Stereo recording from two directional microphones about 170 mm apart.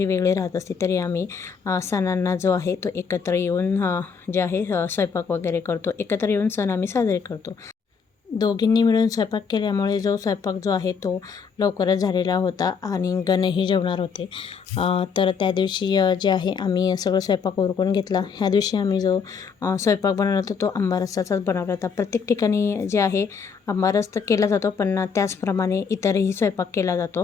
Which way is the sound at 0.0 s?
15° left (ahead or behind).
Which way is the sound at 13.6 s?
30° left (ahead or behind).